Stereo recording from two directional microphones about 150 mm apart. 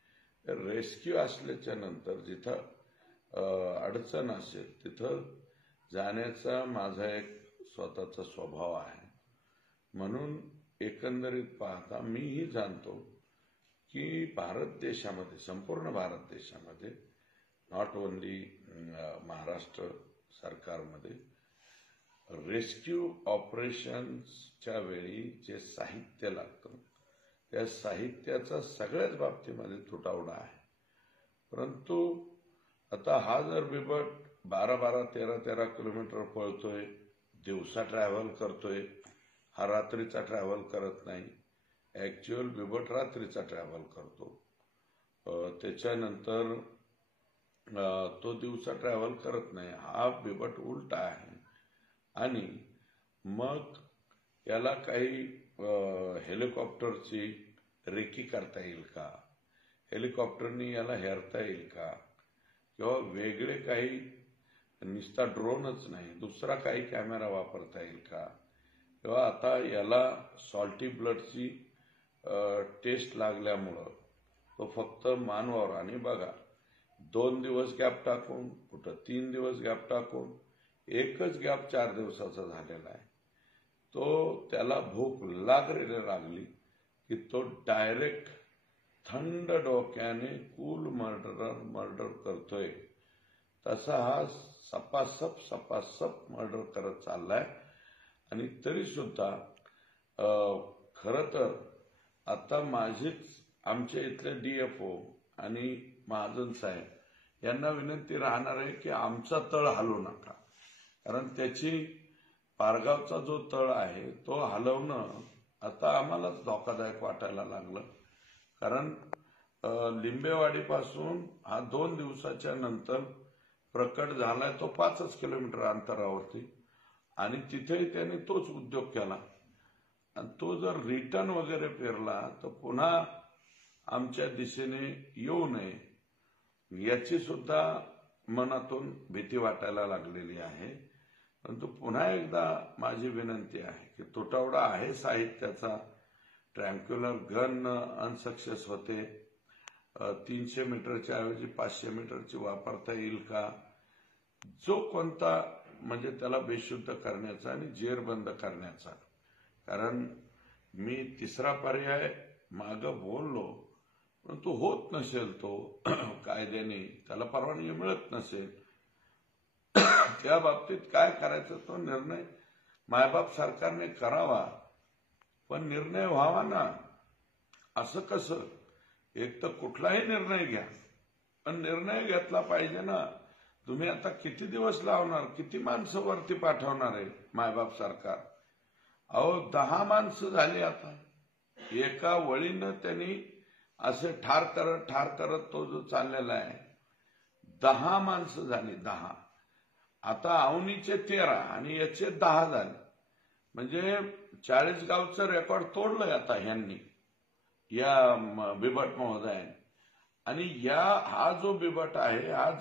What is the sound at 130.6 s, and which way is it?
A man's voice, 10° left (ahead or behind).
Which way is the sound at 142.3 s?
15° left (ahead or behind).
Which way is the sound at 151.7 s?
15° left (ahead or behind).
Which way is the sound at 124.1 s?
15° left (ahead or behind).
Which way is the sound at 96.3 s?
30° left (ahead or behind).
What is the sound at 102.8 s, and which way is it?
A man's voice, 10° left (ahead or behind).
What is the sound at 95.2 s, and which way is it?
Speech, 35° left (ahead or behind).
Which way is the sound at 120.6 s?
10° left (ahead or behind).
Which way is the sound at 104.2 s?
30° left (ahead or behind).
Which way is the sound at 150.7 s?
35° left (ahead or behind).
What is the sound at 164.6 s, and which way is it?
A man's voice, 15° left (ahead or behind).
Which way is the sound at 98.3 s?
30° left (ahead or behind).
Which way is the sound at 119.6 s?
40° left (ahead or behind).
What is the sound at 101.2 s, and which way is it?
A man's voice, 10° left (ahead or behind).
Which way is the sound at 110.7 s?
25° left (ahead or behind).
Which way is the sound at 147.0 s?
15° left (ahead or behind).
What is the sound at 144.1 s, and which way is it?
Speech, 40° left (ahead or behind).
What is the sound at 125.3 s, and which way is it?
Speech, 35° left (ahead or behind).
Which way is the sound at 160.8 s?
45° left (ahead or behind).